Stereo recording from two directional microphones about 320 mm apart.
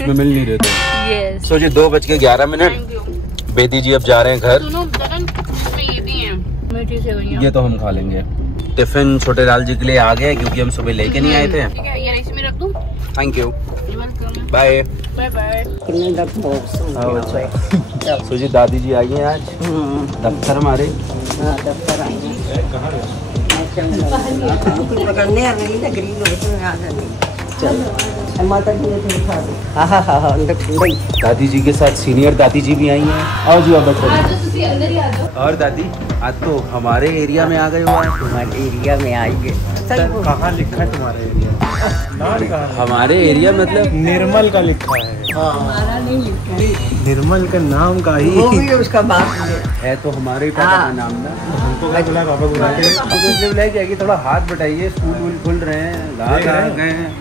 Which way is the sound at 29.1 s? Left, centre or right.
Centre.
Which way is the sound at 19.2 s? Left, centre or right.
Centre.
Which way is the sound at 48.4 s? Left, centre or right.
Centre.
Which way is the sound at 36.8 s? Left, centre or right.
Centre.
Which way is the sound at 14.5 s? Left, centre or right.
Centre.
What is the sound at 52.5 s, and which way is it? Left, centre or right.
Speech, centre.